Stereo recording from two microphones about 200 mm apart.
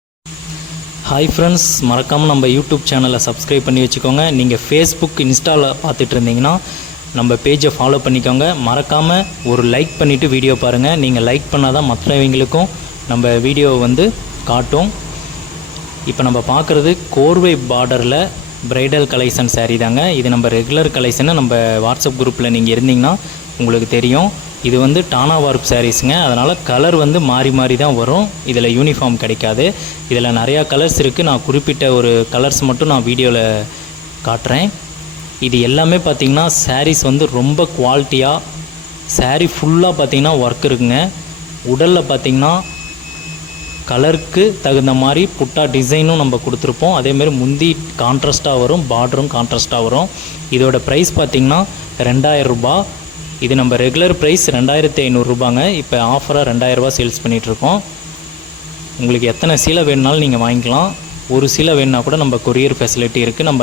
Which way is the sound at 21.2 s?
45° left (ahead or behind).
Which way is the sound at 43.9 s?
45° left (ahead or behind).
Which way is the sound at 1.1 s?
45° left (ahead or behind).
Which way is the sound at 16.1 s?
45° left (ahead or behind).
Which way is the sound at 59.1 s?
40° left (ahead or behind).